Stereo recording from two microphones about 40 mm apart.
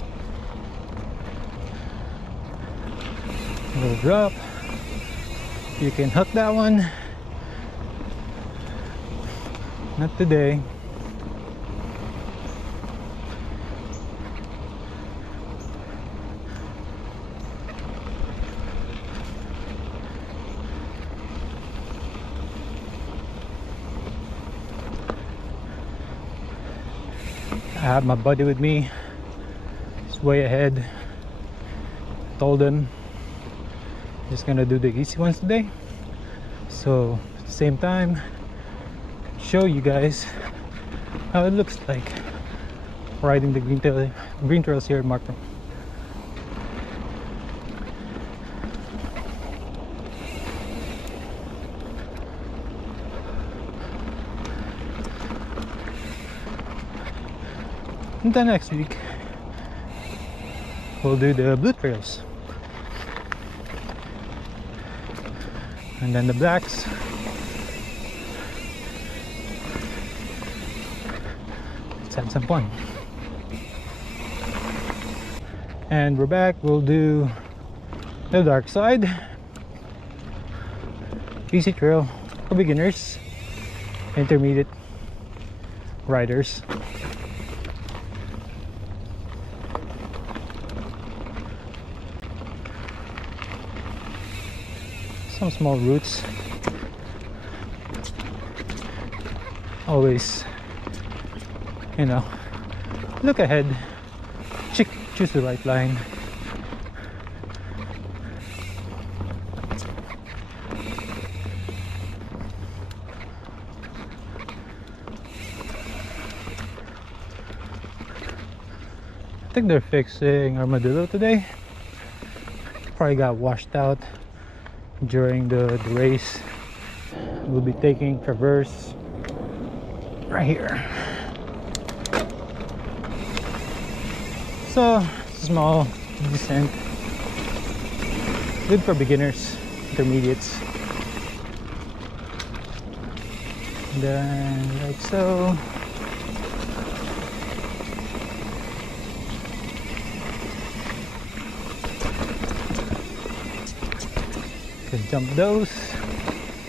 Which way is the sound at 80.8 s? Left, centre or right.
Centre.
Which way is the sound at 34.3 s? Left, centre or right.
Left.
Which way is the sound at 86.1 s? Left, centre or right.
Left.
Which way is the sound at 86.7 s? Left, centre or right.
Centre.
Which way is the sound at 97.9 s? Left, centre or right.
Centre.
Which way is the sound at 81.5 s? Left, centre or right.
Left.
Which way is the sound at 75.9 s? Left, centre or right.
Centre.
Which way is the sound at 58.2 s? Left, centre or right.
Left.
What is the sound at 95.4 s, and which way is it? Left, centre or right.
Speech, centre.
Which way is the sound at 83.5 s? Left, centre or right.
Centre.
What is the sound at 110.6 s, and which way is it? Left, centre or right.
Music, centre.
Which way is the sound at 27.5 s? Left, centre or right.
Centre.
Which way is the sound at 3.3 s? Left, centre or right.
Centre.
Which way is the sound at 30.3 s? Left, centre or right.
Left.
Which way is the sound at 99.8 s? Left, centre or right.
Left.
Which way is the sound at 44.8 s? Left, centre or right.
Left.